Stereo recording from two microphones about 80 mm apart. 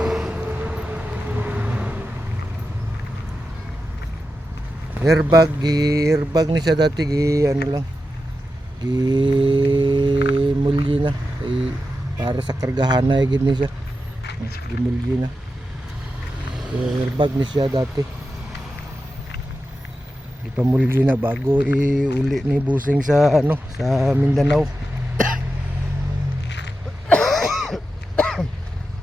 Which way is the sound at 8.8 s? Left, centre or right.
Right.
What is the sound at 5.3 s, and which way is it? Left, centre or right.
Speech, right.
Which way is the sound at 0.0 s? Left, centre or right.
Centre.